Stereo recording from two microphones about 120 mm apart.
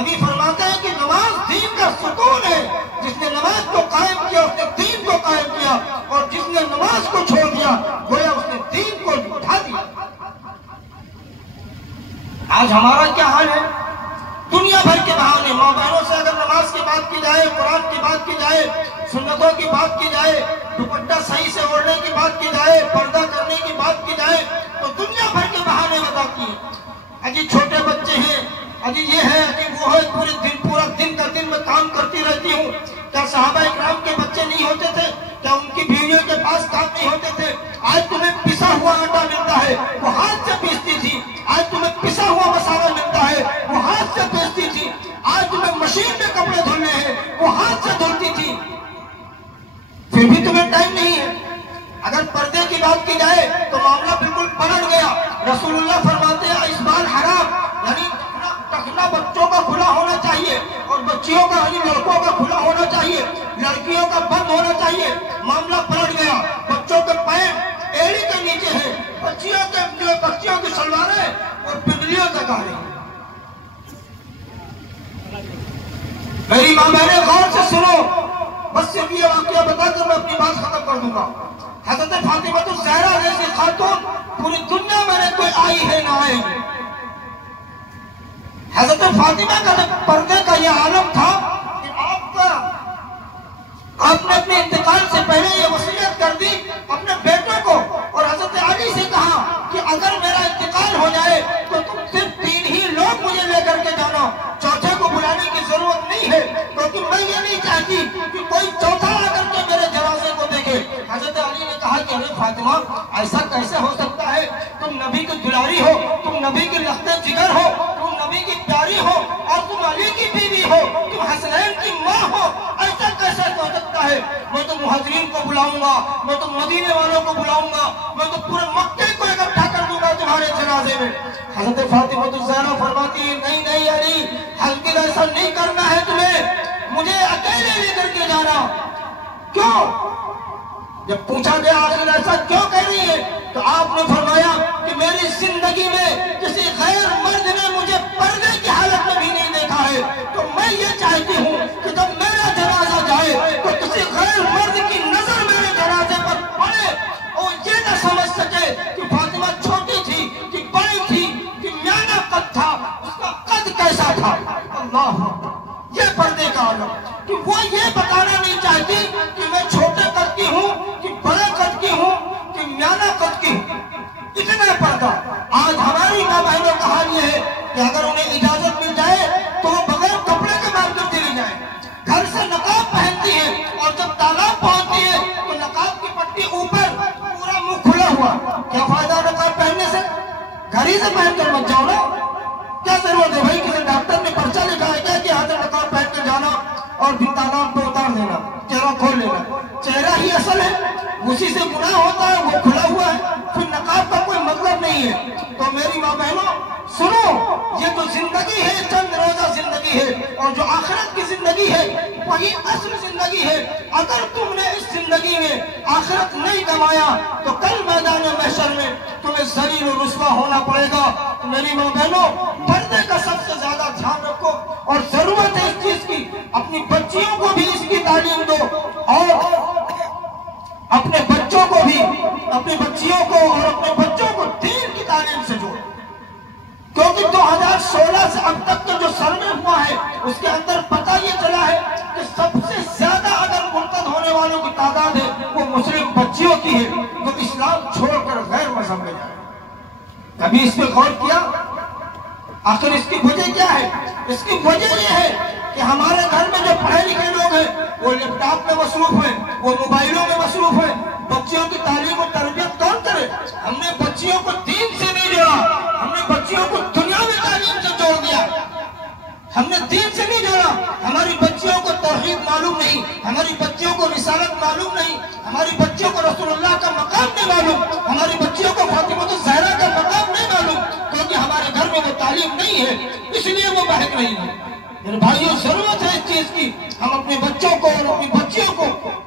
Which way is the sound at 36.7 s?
25° left (ahead or behind).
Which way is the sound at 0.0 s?
25° left (ahead or behind).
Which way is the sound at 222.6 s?
25° left (ahead or behind).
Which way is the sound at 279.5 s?
35° left (ahead or behind).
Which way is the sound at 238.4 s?
25° left (ahead or behind).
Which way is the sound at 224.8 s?
25° left (ahead or behind).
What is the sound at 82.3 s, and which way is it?
Speech, 25° left (ahead or behind).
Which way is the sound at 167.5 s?
25° left (ahead or behind).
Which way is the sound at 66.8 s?
25° left (ahead or behind).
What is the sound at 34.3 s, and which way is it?
Music, 20° left (ahead or behind).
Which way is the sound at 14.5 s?
25° left (ahead or behind).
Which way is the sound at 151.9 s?
25° left (ahead or behind).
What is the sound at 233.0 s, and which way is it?
Music, 25° left (ahead or behind).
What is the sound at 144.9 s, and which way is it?
A man's voice, 25° left (ahead or behind).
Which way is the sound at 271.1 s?
30° left (ahead or behind).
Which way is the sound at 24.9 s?
25° left (ahead or behind).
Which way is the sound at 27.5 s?
25° left (ahead or behind).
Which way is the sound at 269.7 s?
25° left (ahead or behind).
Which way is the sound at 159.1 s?
25° left (ahead or behind).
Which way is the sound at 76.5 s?
25° left (ahead or behind).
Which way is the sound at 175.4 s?
25° left (ahead or behind).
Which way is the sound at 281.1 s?
35° left (ahead or behind).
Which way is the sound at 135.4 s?
30° left (ahead or behind).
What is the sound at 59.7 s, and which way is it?
A man's voice, 30° left (ahead or behind).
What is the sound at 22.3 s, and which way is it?
Music, 25° left (ahead or behind).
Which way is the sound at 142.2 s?
30° left (ahead or behind).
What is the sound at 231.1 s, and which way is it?
Music, 25° left (ahead or behind).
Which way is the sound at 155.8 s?
25° left (ahead or behind).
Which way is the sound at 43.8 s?
25° left (ahead or behind).